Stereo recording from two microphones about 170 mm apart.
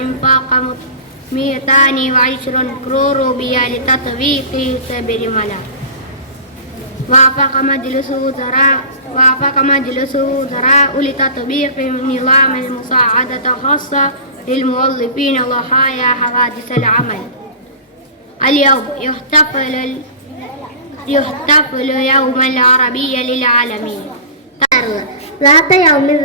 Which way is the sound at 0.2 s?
50° left (ahead or behind).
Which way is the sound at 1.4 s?
50° left (ahead or behind).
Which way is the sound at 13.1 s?
45° left (ahead or behind).